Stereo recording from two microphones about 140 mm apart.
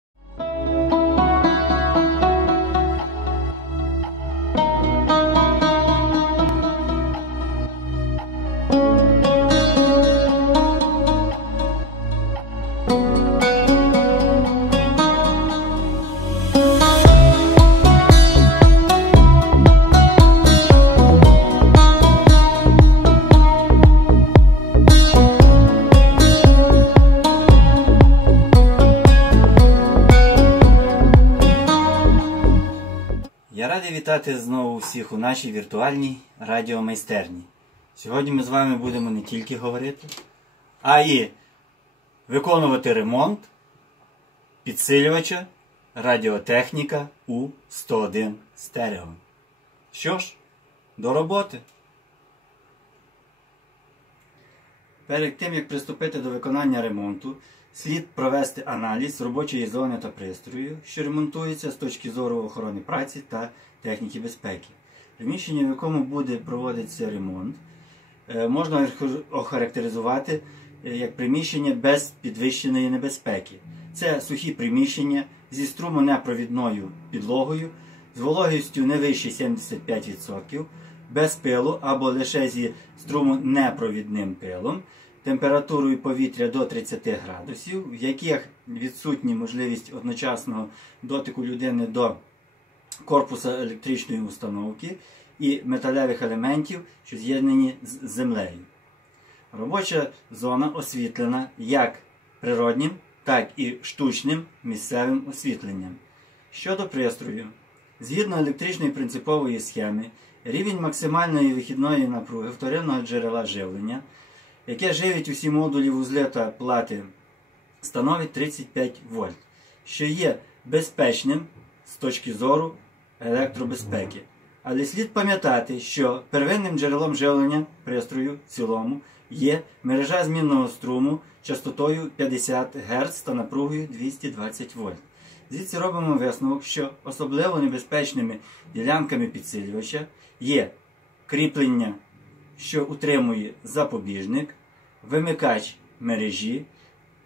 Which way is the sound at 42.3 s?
20° right (ahead or behind).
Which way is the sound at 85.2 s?
20° right (ahead or behind).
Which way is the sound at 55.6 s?
25° right (ahead or behind).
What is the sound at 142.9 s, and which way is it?
Speech, 25° right (ahead or behind).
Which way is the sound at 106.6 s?
25° right (ahead or behind).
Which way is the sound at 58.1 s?
25° right (ahead or behind).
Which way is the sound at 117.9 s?
25° right (ahead or behind).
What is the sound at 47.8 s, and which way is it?
Speech, 20° right (ahead or behind).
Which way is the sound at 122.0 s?
25° right (ahead or behind).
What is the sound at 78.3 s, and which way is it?
Speech, 25° right (ahead or behind).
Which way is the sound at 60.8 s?
25° right (ahead or behind).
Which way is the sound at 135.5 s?
25° right (ahead or behind).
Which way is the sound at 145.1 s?
25° right (ahead or behind).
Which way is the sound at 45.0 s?
25° right (ahead or behind).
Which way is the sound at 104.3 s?
30° right (ahead or behind).